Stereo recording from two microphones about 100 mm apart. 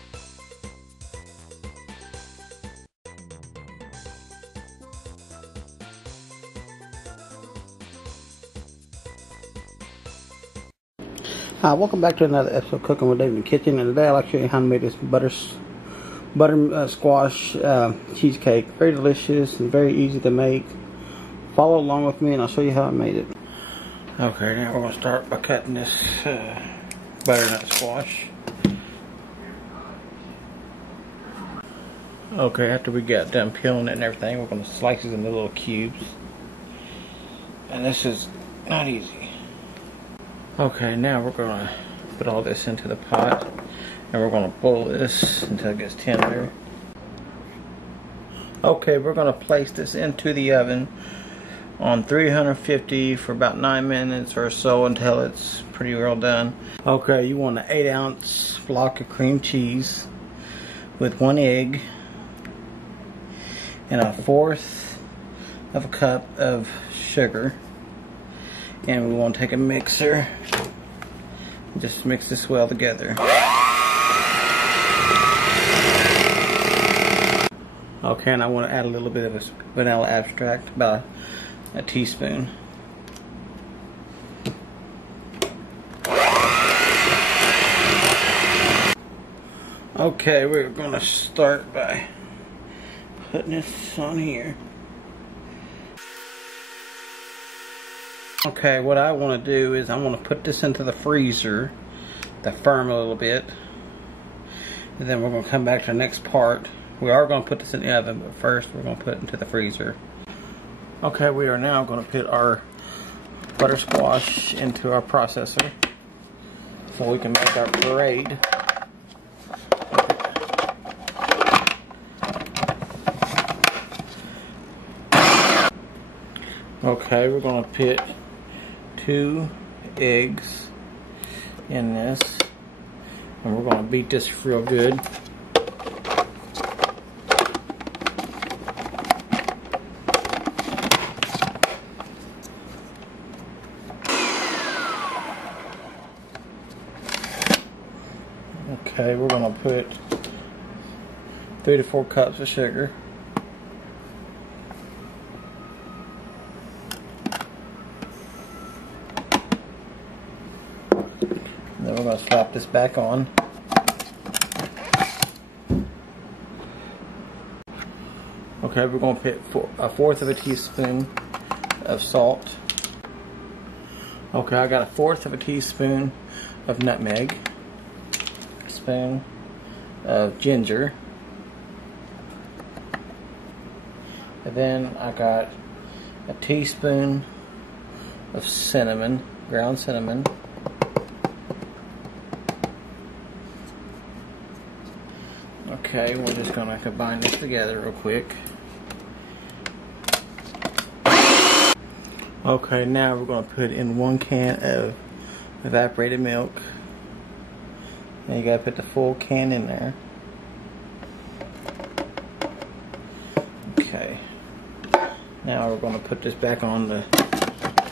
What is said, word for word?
Hi, welcome back to another episode of Cooking with Dave in the Kitchen, and today I'd like to show you how to make this butter, butter uh, squash uh, cheesecake. Very delicious and very easy to make. Follow along with me and I'll show you how I made it. Okay, now we're going to start by cutting this uh, butternut squash. Okay, after we got done peeling it and everything, we're going to slice it into little cubes. And this is not easy. Okay, now we're going to put all this into the pot and we're going to boil this until it gets tender. Okay, we're going to place this into the oven on three hundred fifty for about nine minutes or so until it's pretty well done. Okay, you want an eight ounce block of cream cheese with one egg and a fourth of a cup of sugar. And we want to take a mixer and just mix this well together. Okay, and I want to add a little bit of a vanilla extract, about a teaspoon. Okay, we're going to start by putting this on here. Okay, what I want to do is I want to put this into the freezer to firm a little bit. And then we're going to come back to the next part. We are going to put this in the oven, but first we're going to put it into the freezer. Okay, we are now going to put our butter squash into our processor so we can make our parade. Okay, we're going to put two eggs in this and we're going to beat this real good. Okay, we're going to put three to four cups of sugar. Then we're going to slap this back on. Okay, we're going to put four, a fourth of a teaspoon of salt. Okay, I got a fourth of a teaspoon of nutmeg. A spoon of ginger. And then I got a teaspoon of cinnamon, ground cinnamon. Okay, we're just going to combine this together real quick. Okay, now we're going to put in one can of evaporated milk. And you got to put the full can in there. Okay. Now we're going to put this back on the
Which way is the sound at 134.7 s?
20° right (ahead or behind).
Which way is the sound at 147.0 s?
5° left (ahead or behind).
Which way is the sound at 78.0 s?
20° right (ahead or behind).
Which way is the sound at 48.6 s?
25° right (ahead or behind).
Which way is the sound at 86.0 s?
Centre (ahead or behind).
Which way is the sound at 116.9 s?
20° right (ahead or behind).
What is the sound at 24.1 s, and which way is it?
Speech, 20° right (ahead or behind).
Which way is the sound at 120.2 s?
15° left (ahead or behind).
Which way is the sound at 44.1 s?
20° right (ahead or behind).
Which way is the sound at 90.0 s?
20° right (ahead or behind).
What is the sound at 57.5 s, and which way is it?
Speech, 20° right (ahead or behind).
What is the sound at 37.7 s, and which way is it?
Speech, 15° right (ahead or behind).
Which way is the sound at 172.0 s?
20° right (ahead or behind).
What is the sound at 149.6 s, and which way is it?
Speech, 50° right (ahead or behind).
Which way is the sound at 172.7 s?
15° right (ahead or behind).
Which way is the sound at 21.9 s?
15° left (ahead or behind).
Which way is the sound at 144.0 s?
20° right (ahead or behind).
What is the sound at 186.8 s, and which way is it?
Speech, 50° right (ahead or behind).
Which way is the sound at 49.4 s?
15° right (ahead or behind).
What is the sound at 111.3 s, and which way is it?
A man's voice, 45° right (ahead or behind).